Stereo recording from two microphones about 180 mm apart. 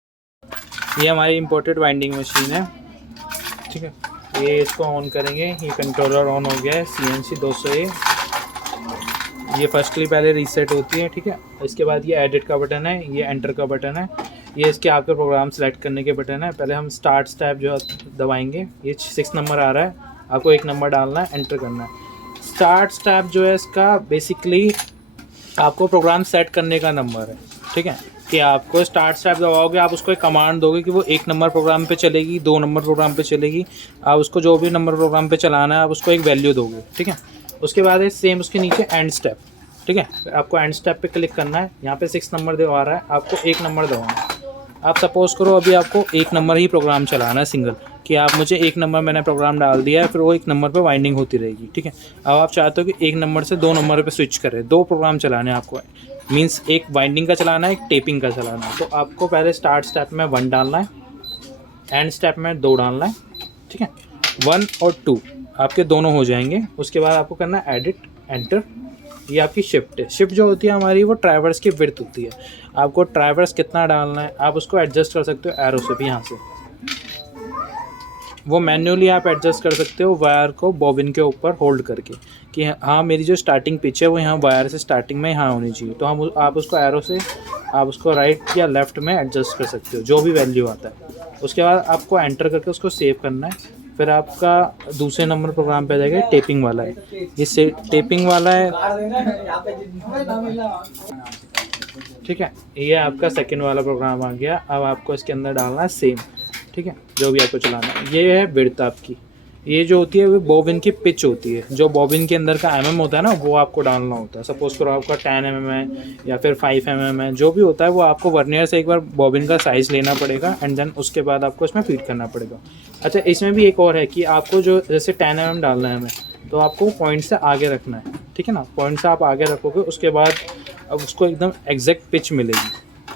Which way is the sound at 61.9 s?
40° right (ahead or behind).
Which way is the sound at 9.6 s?
35° right (ahead or behind).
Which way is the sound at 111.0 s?
35° right (ahead or behind).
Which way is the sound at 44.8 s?
40° right (ahead or behind).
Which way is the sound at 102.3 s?
35° right (ahead or behind).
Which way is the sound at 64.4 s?
35° right (ahead or behind).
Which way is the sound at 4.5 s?
45° right (ahead or behind).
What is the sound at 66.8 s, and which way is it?
Speech, 45° right (ahead or behind).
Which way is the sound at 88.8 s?
35° right (ahead or behind).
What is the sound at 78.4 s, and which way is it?
Speech, 35° right (ahead or behind).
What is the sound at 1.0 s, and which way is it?
Speech, 30° right (ahead or behind).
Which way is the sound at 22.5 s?
40° right (ahead or behind).